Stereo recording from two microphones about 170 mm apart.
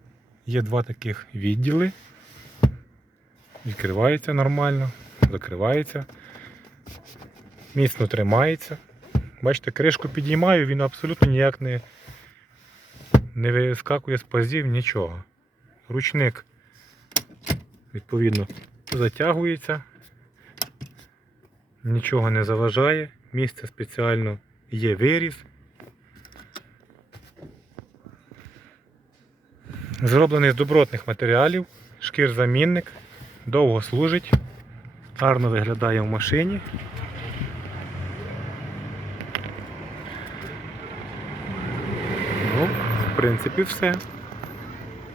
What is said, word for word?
Є два таких відділи. Відкривається нормально, закривається, міцно тримається. Бачите, кришку підіймаю, він абсолютно ніяк не, не вискакує з пазів, нічого. Ручник, відповідно, затягується, нічого не заважає, місце спеціально є виріз. Зроблений з добротних матеріалів, шкірзамінник, довго служить, гарно виглядає в машині. Ну, в принципі, все.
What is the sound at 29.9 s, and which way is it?
Speech, centre (ahead or behind).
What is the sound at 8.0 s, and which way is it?
Speech, centre (ahead or behind).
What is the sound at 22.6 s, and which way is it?
Speech, 25° left (ahead or behind).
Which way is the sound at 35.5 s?
10° left (ahead or behind).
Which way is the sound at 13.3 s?
10° left (ahead or behind).